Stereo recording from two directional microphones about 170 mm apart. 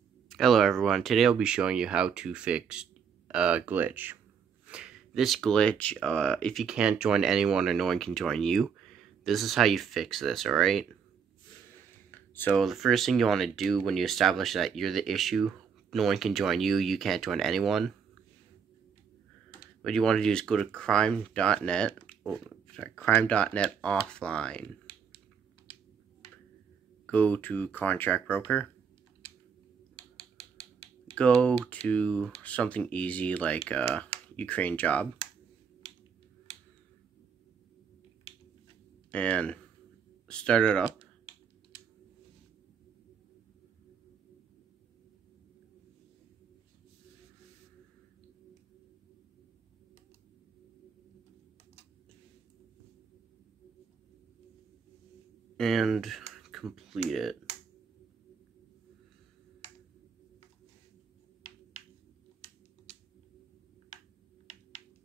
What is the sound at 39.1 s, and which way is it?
Speech, 10° left (ahead or behind).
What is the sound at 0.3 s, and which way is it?
Speech, centre (ahead or behind).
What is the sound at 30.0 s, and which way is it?
Typing, 35° left (ahead or behind).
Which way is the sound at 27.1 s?
10° left (ahead or behind).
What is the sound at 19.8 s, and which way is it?
Speech, 5° left (ahead or behind).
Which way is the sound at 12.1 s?
10° left (ahead or behind).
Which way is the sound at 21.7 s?
5° left (ahead or behind).